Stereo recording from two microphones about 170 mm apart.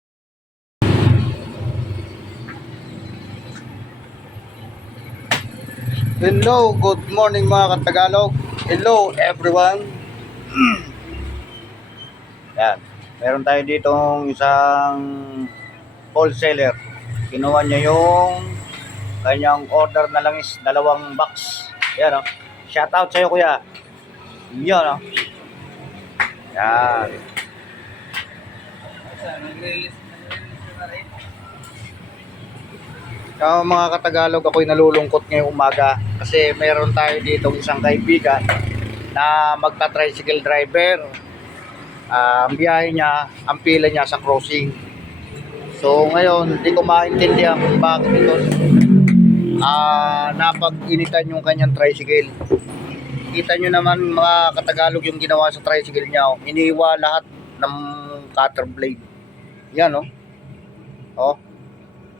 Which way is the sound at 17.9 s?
25° left (ahead or behind).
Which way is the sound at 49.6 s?
5° right (ahead or behind).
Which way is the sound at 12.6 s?
5° left (ahead or behind).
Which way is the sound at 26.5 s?
10° left (ahead or behind).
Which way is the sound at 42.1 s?
Centre (ahead or behind).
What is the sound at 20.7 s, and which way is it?
A man's voice, 10° left (ahead or behind).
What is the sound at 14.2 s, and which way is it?
Speech, 5° left (ahead or behind).